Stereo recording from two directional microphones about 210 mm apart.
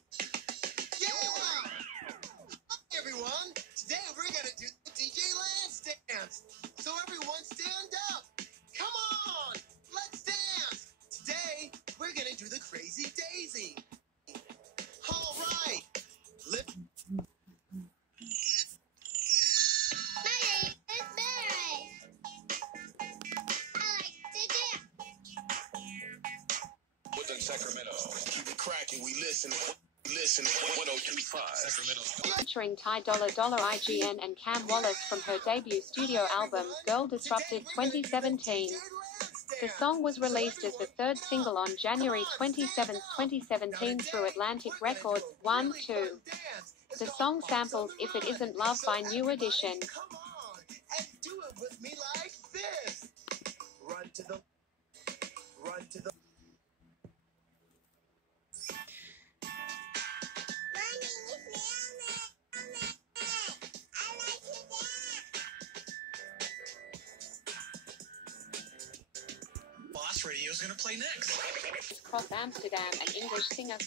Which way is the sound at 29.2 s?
30° right (ahead or behind).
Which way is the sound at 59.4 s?
50° right (ahead or behind).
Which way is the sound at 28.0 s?
30° right (ahead or behind).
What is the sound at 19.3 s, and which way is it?
Music, 45° right (ahead or behind).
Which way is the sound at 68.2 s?
40° right (ahead or behind).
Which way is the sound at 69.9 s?
45° right (ahead or behind).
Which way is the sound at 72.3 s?
25° left (ahead or behind).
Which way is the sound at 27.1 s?
45° right (ahead or behind).